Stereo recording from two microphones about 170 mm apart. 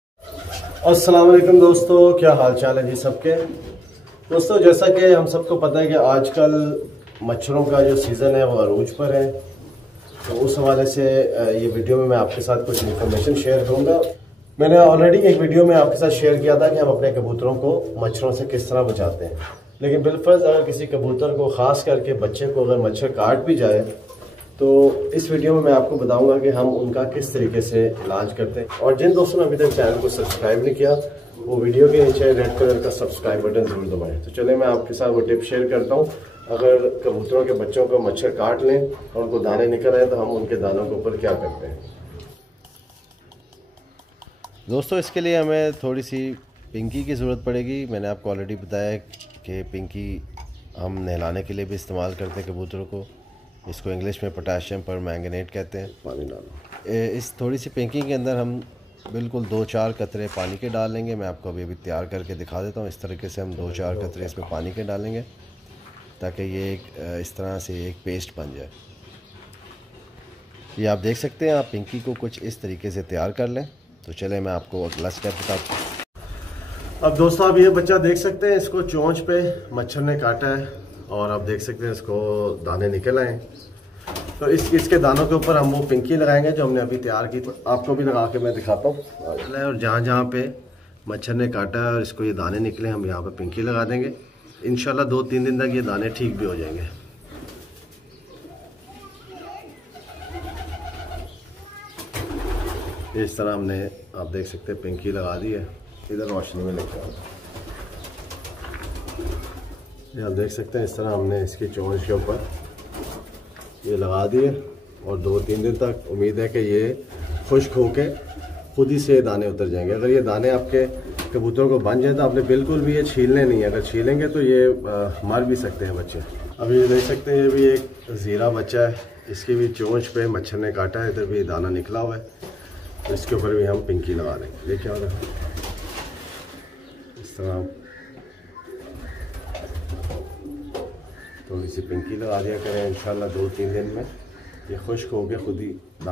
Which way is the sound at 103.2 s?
15° left (ahead or behind).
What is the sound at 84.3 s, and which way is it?
Speech, centre (ahead or behind).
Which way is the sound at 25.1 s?
10° right (ahead or behind).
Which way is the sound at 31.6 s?
5° right (ahead or behind).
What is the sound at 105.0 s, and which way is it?
A man's voice, 10° left (ahead or behind).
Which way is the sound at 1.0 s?
15° right (ahead or behind).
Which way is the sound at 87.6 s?
10° left (ahead or behind).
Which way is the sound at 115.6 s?
Centre (ahead or behind).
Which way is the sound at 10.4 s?
10° right (ahead or behind).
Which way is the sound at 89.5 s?
5° right (ahead or behind).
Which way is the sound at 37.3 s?
10° right (ahead or behind).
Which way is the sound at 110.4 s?
20° left (ahead or behind).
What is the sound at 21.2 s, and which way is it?
A man's voice, 10° right (ahead or behind).